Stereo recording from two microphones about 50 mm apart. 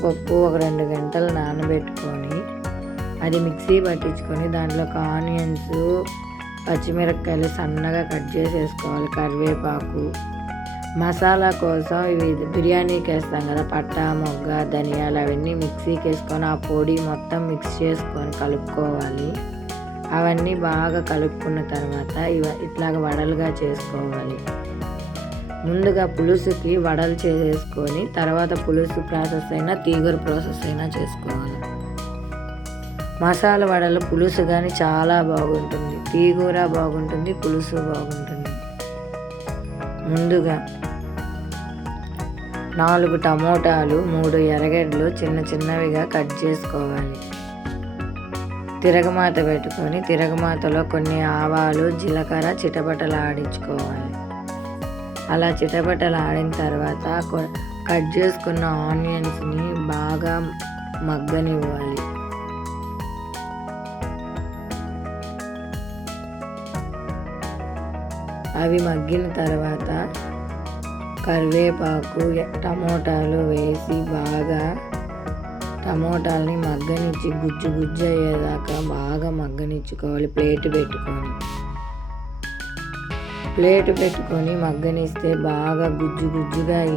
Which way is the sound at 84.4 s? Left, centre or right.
Right.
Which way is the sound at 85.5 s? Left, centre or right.
Right.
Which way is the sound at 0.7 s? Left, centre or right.
Right.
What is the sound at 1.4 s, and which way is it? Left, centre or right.
Speech, right.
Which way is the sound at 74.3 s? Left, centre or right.
Right.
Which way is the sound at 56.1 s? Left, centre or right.
Right.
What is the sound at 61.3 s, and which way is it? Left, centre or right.
Speech, right.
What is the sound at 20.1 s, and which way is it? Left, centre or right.
Speech, right.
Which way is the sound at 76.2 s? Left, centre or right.
Right.